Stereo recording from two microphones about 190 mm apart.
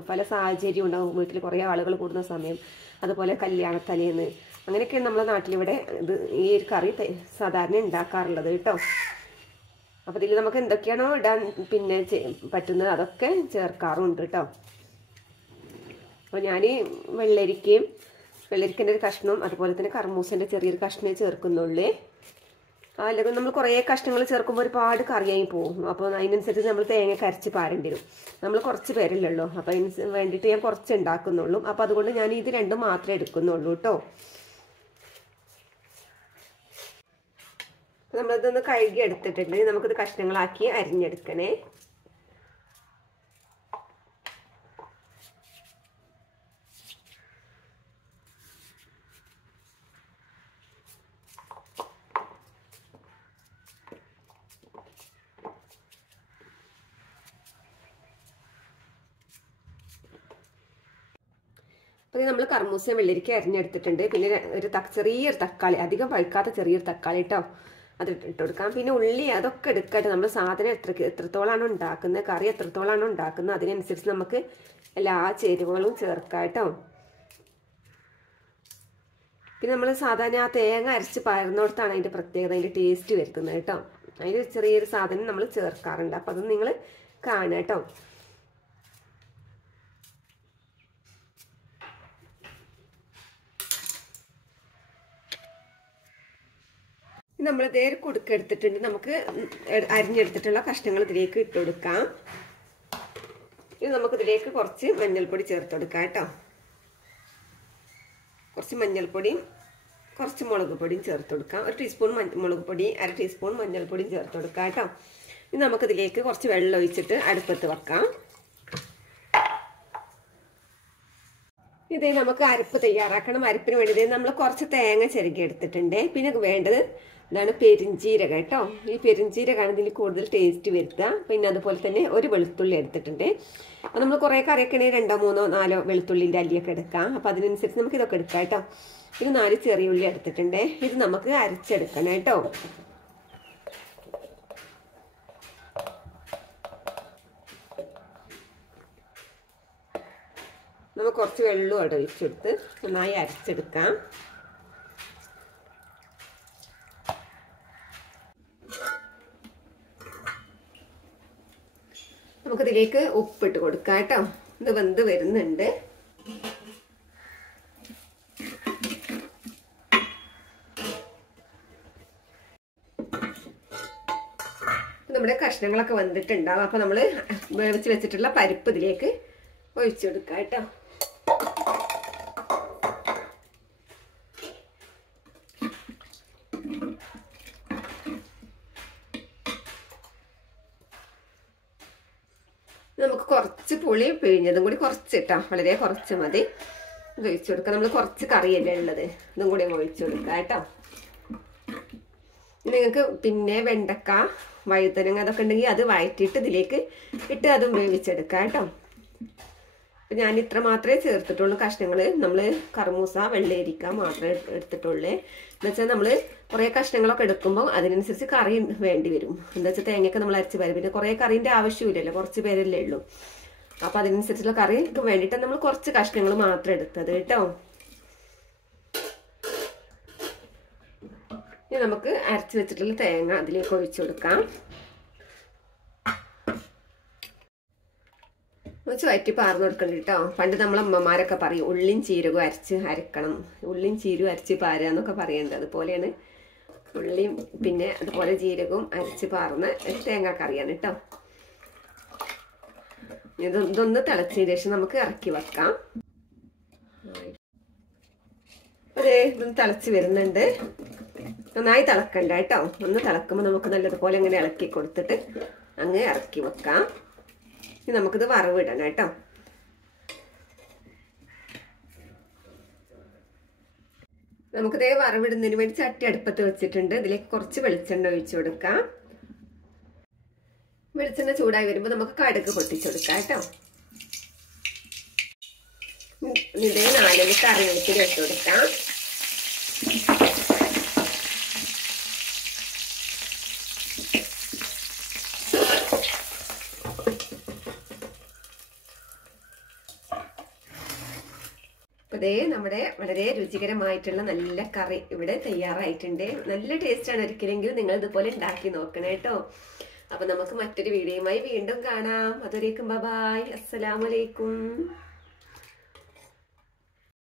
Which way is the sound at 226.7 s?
40° left (ahead or behind).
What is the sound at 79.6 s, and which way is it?
A woman's voice, 15° left (ahead or behind).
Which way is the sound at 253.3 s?
40° left (ahead or behind).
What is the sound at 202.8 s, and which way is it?
Speech, 40° left (ahead or behind).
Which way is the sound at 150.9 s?
25° left (ahead or behind).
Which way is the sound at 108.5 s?
40° left (ahead or behind).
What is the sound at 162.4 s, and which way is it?
Speech, 40° left (ahead or behind).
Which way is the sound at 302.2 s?
40° left (ahead or behind).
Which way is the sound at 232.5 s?
40° left (ahead or behind).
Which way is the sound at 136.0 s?
25° left (ahead or behind).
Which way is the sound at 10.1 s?
20° left (ahead or behind).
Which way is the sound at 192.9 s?
40° left (ahead or behind).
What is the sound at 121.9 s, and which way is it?
A woman's voice, 30° left (ahead or behind).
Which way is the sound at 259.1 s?
35° left (ahead or behind).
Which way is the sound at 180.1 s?
50° left (ahead or behind).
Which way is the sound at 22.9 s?
20° left (ahead or behind).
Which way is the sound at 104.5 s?
35° left (ahead or behind).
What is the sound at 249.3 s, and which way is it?
Speech, 40° left (ahead or behind).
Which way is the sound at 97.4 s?
40° left (ahead or behind).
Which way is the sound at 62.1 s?
25° left (ahead or behind).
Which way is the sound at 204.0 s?
40° left (ahead or behind).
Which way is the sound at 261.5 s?
40° left (ahead or behind).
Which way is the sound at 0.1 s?
20° left (ahead or behind).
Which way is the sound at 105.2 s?
45° left (ahead or behind).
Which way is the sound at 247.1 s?
40° left (ahead or behind).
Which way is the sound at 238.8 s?
45° left (ahead or behind).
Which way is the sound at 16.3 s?
20° left (ahead or behind).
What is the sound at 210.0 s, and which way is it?
Speech, 40° left (ahead or behind).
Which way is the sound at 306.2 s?
45° left (ahead or behind).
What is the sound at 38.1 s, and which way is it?
Speech, 15° left (ahead or behind).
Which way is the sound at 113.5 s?
35° left (ahead or behind).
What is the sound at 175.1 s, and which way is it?
Speech, 45° left (ahead or behind).